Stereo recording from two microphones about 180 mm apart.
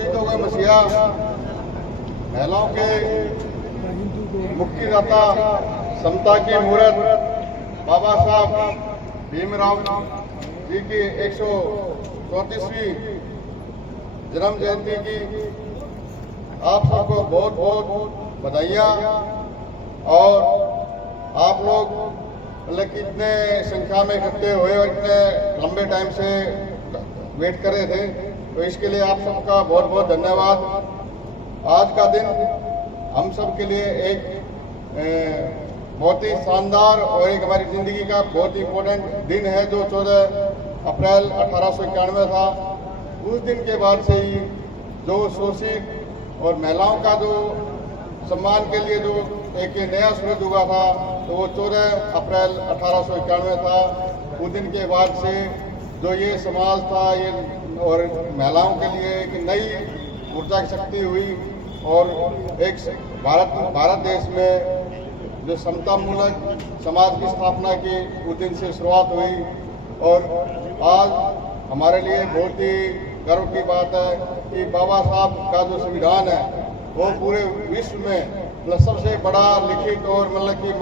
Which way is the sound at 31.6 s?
55° left (ahead or behind).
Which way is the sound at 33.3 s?
55° left (ahead or behind).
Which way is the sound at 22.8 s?
50° left (ahead or behind).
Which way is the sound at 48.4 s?
55° left (ahead or behind).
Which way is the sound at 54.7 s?
55° left (ahead or behind).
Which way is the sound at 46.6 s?
55° left (ahead or behind).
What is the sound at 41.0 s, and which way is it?
Speech, 55° left (ahead or behind).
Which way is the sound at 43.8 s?
55° left (ahead or behind).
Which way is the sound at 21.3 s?
55° left (ahead or behind).